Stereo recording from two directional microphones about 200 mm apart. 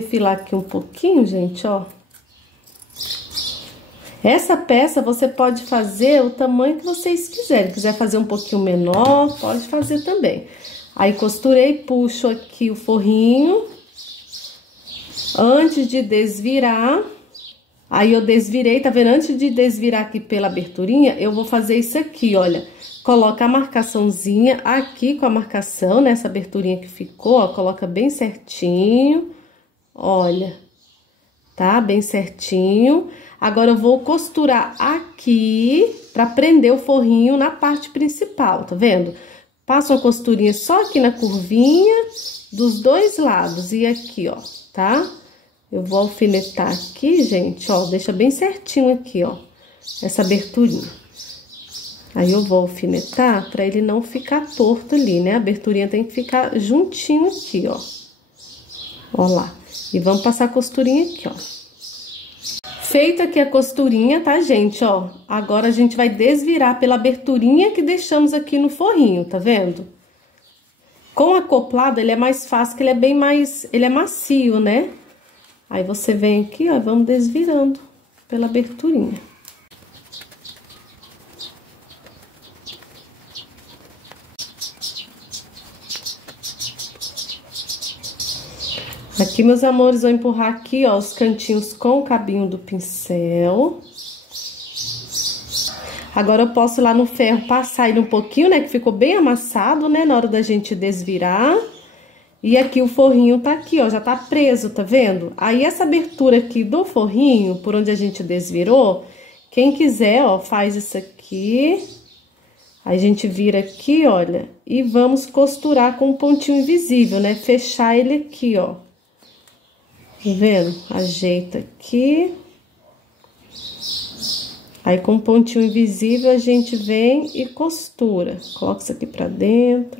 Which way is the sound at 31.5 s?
40° left (ahead or behind).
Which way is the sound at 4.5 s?
35° left (ahead or behind).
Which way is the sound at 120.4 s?
35° left (ahead or behind).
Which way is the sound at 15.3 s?
35° left (ahead or behind).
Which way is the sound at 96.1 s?
35° left (ahead or behind).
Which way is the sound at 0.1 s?
30° left (ahead or behind).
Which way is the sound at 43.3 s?
40° left (ahead or behind).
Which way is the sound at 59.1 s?
35° left (ahead or behind).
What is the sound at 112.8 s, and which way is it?
Speech, 35° left (ahead or behind).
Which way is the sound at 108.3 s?
35° left (ahead or behind).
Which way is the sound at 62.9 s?
35° left (ahead or behind).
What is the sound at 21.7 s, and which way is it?
Speech, 35° left (ahead or behind).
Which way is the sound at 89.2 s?
40° left (ahead or behind).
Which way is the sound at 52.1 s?
45° left (ahead or behind).